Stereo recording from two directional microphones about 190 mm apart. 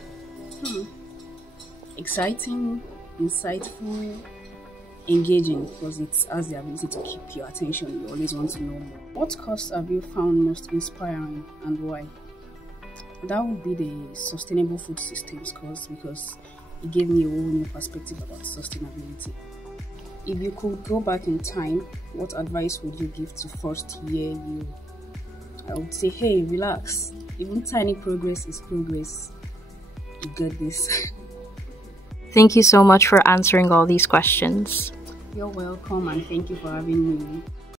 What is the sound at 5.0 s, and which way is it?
Speech, 10° left (ahead or behind).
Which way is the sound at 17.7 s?
10° left (ahead or behind).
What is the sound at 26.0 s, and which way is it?
A woman's voice, 15° left (ahead or behind).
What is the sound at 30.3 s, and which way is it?
A woman's voice, 15° left (ahead or behind).